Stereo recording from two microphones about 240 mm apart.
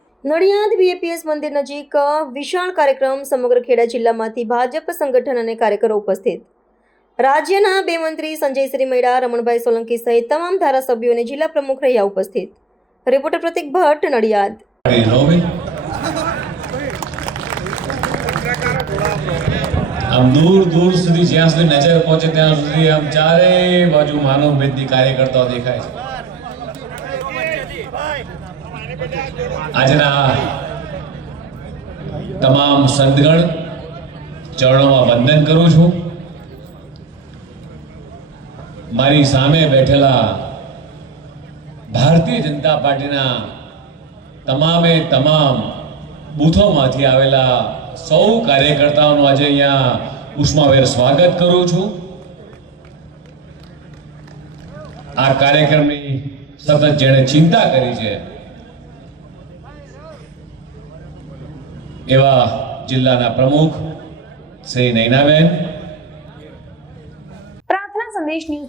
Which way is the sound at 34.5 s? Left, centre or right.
Right.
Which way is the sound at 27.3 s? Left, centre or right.
Right.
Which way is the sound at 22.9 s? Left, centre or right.
Right.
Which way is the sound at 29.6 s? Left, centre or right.
Right.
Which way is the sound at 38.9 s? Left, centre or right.
Right.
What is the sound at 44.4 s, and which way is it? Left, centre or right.
Speech, right.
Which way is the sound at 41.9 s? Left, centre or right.
Right.